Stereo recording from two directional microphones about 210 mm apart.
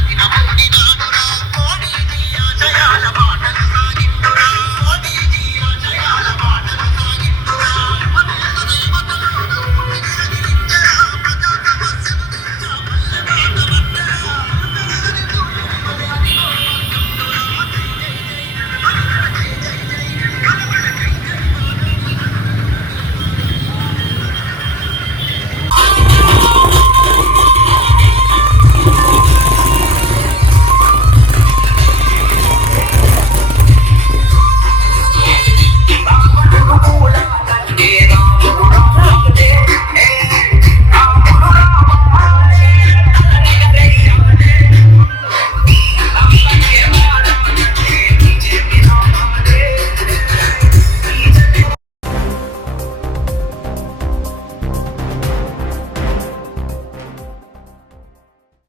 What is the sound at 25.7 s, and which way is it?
Music, 25° right (ahead or behind).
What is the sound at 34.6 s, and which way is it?
Music, 30° right (ahead or behind).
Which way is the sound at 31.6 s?
30° right (ahead or behind).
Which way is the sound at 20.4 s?
10° left (ahead or behind).